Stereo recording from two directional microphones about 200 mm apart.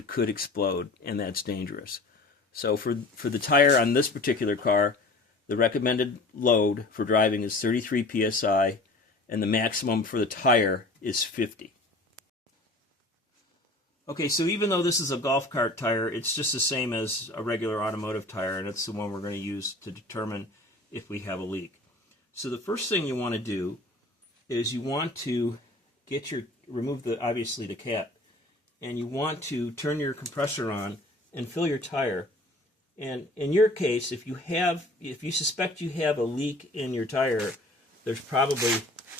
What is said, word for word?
could explode, and that's dangerous. So for, for the tire on this particular car, the recommended load for driving is thirty-three P S I, and the maximum for the tire is fifty. Okay, so even though this is a golf cart tire, it's just the same as a regular automotive tire, and it's the one we're going to use to determine if we have a leak. So the first thing you want to do is you want to get your, remove the, obviously the cap, and you want to turn your compressor on and fill your tire. And in your case, if you have, if you suspect you have a leak in your tire, there's probably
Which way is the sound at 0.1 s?
45° left (ahead or behind).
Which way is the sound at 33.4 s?
30° left (ahead or behind).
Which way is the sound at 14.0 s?
15° left (ahead or behind).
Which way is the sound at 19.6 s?
15° left (ahead or behind).